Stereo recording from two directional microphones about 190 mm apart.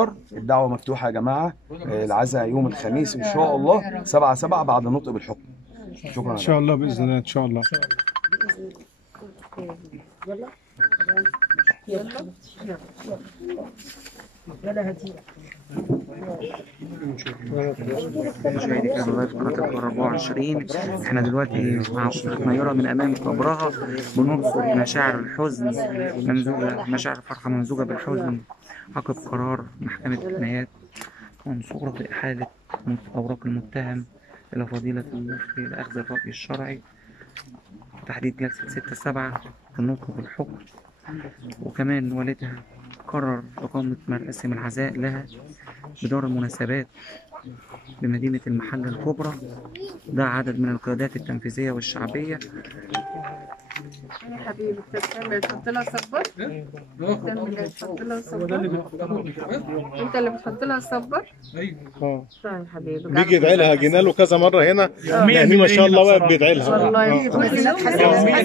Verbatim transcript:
الدعوه مفتوحه يا جماعه. العزاء يوم الخميس ان شاء الله سبعة سبعة بعد النطق بالحكم. شكرا ان شاء الله باذن الله. ان شاء الله يلا يلا يلا هديه. مشاهدي قناة القاهرة أربعة وعشرين، احنا دلوقتي مع أسرة ما يرى من أمام قبرها بننصر مشاعر الحزن ممزوجة مشاعر الفرحة ممزوجة بالحزن عقب قرار محكمة الجنايات منصورة بإحالة أوراق المتهم إلى فضيلة المفتي لأخذ الرأي الشرعي وتحديد جلسة ستة سبعة في النطق بالحكم. وكمان والدها قرر إقامة مراسم العزاء لها بدار المناسبات بمدينة المحلة الكبرى. ده عدد من القيادات التنفيذية والشعبية. يا حبيبي تحط لها صبر، تحط لها صبر. انت اللي بتحط لها صبر؟ ايوه. طيب حبيبي بيجي يدعي لها، جينا له كذا مرة هنا يعني ما شاء الله واقف بيدعي لها والله.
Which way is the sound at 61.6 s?
55° left (ahead or behind).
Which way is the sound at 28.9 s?
5° left (ahead or behind).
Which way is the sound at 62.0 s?
35° left (ahead or behind).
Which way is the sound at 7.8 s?
30° left (ahead or behind).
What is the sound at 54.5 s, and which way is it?
Speech, 10° left (ahead or behind).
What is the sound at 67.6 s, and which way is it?
Speech, 15° right (ahead or behind).